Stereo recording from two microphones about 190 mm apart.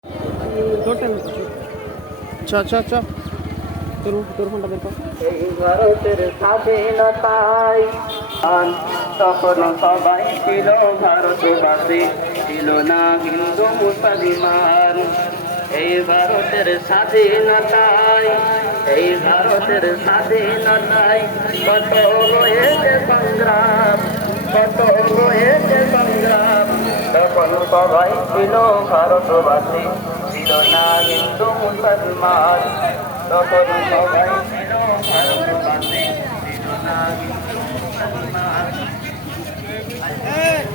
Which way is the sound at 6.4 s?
35° right (ahead or behind).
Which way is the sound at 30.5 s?
25° left (ahead or behind).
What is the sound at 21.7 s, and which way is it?
Speech, 50° left (ahead or behind).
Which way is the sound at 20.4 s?
50° left (ahead or behind).